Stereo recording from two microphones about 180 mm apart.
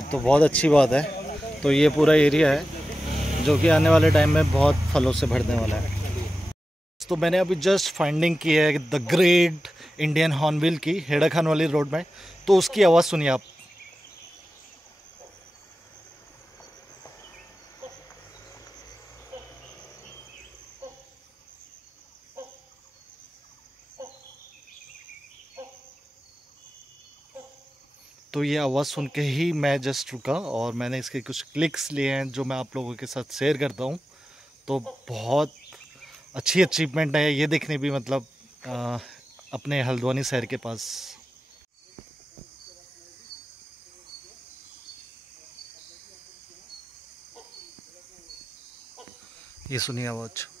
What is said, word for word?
तो बहुत अच्छी बात है। तो ये पूरा एरिया है जो कि आने वाले टाइम में बहुत फलों से भरने वाला है। तो मैंने अभी जस्ट फाइंडिंग की है द ग्रेट इंडियन हॉर्नबिल की हेड़ा खान वाली रोड में, तो उसकी आवाज़ सुनिए आप। तो ये आवाज़ सुन के ही मैं जस्ट रुका और मैंने इसके कुछ क्लिक्स लिए हैं जो मैं आप लोगों के साथ शेयर करता हूँ। तो बहुत अच्छी अचीवमेंट है ये देखने भी, मतलब आ, अपने हल्द्वानी शहर के पास। ये सुनिए आवाज़।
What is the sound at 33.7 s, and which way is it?
Speech, 5° right (ahead or behind).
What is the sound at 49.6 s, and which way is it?
Speech, 20° left (ahead or behind).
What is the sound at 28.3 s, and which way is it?
Speech, centre (ahead or behind).